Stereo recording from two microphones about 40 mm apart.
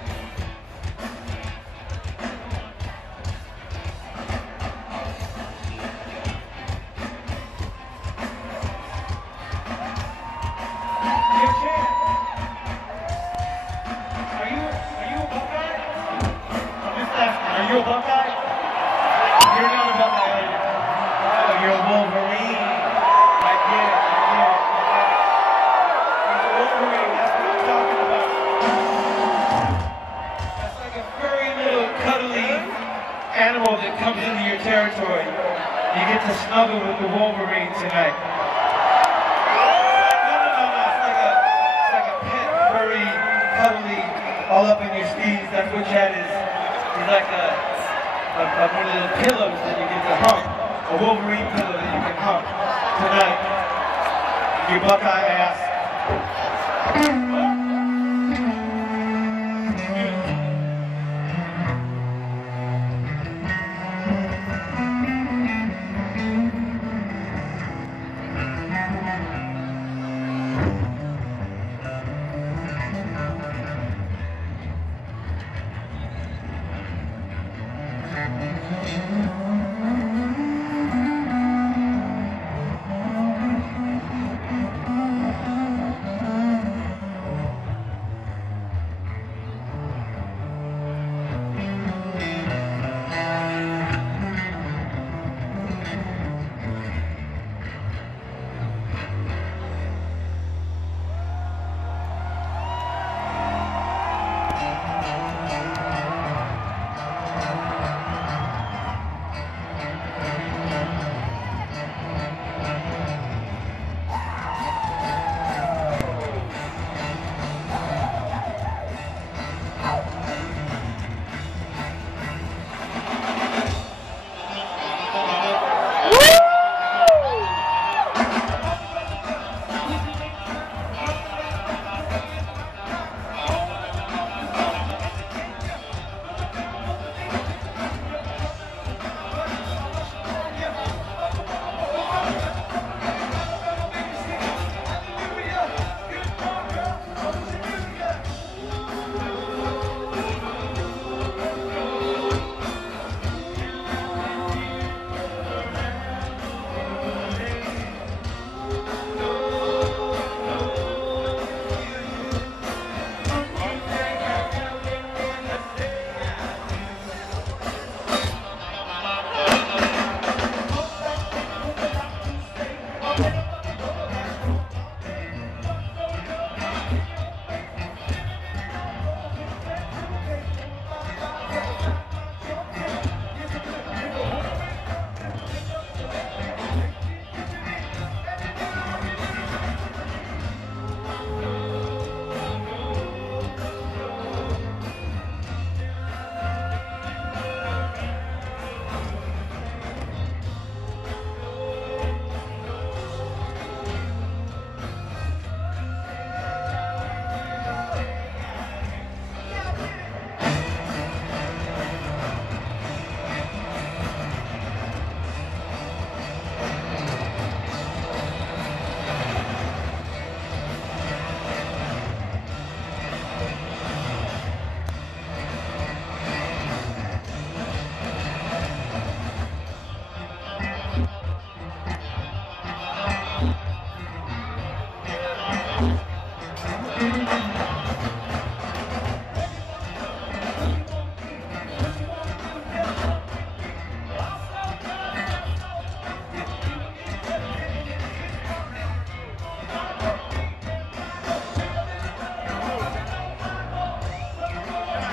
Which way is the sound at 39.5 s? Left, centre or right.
Right.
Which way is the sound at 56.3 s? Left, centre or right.
Centre.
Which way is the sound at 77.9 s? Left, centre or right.
Centre.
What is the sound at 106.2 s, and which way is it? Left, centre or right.
Music, centre.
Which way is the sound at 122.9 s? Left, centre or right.
Centre.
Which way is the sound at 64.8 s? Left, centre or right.
Centre.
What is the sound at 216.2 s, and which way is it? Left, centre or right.
Music, centre.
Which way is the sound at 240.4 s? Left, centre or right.
Centre.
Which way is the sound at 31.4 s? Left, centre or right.
Centre.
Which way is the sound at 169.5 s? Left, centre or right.
Centre.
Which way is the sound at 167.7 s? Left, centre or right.
Centre.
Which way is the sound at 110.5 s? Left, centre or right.
Centre.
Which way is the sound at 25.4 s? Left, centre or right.
Right.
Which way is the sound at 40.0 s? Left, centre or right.
Right.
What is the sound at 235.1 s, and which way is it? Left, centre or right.
Music, centre.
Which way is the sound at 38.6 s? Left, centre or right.
Centre.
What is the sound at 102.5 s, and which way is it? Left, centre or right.
Music, centre.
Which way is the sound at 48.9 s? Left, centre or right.
Left.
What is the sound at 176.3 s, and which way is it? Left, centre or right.
Music, centre.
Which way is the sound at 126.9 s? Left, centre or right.
Centre.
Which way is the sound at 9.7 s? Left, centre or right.
Centre.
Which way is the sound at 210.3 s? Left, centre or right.
Centre.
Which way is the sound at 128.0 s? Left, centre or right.
Centre.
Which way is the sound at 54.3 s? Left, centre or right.
Centre.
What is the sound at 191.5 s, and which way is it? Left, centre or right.
Music, centre.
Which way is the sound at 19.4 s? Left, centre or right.
Left.